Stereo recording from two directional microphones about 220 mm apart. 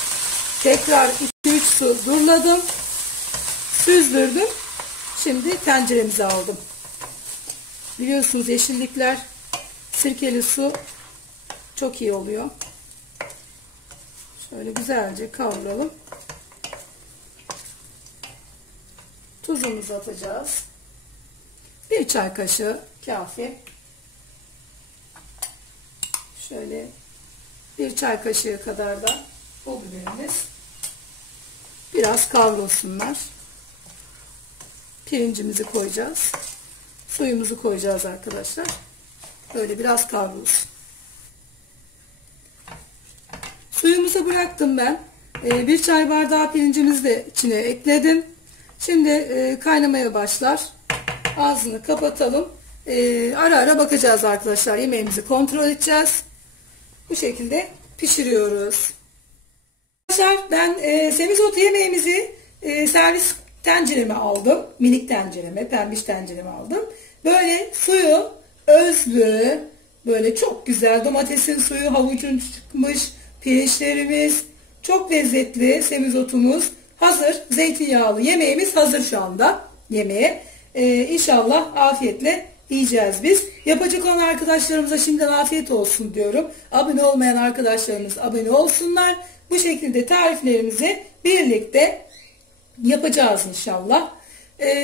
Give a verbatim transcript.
Tekrar iki üç su durladım. Süzdürdüm. Şimdi tenceremize aldım. Biliyorsunuz yeşillikler, sirkeli su çok iyi oluyor. Şöyle güzelce kavuralım. Tuzumuzu atacağız. Bir çay kaşığı kafi. Şöyle bir çay kaşığı kadar da pul biberimiz. Biraz kavrulsunlar. Pirincimizi koyacağız. Suyumuzu koyacağız arkadaşlar. Böyle biraz kavrulsun. Suyumuzu bıraktım ben. Bir çay bardağı pirincimizi de içine ekledim. Şimdi kaynamaya başlar. Ağzını kapatalım. Ara ara bakacağız arkadaşlar. Yemeğimizi kontrol edeceğiz. Bu şekilde pişiriyoruz. Arkadaşlar ben semizotu yemeğimizi servis tencereme aldım. Minik tencereme, pembiş tencereme aldım. Böyle suyu özlü, böyle çok güzel domatesin suyu, havucun çıkmış, pirinçlerimiz, çok lezzetli semizotumuz hazır. Zeytinyağlı yemeğimiz hazır şu anda yemeğe. Ee, İnşallah afiyetle yiyeceğiz biz. Yapacak olan arkadaşlarımıza şimdiden afiyet olsun diyorum. Abone olmayan arkadaşlarımız abone olsunlar. Bu şekilde tariflerimizi birlikte yapacağız inşallah. Ee,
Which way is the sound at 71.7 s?
45° left (ahead or behind).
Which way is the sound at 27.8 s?
45° left (ahead or behind).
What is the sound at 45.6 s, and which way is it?
Speech, 45° left (ahead or behind).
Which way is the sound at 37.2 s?
40° left (ahead or behind).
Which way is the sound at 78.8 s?
45° left (ahead or behind).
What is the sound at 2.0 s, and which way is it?
A woman's voice, 40° left (ahead or behind).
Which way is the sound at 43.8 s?
45° left (ahead or behind).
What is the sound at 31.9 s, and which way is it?
Speech, 40° left (ahead or behind).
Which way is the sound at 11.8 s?
40° left (ahead or behind).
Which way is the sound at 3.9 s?
35° left (ahead or behind).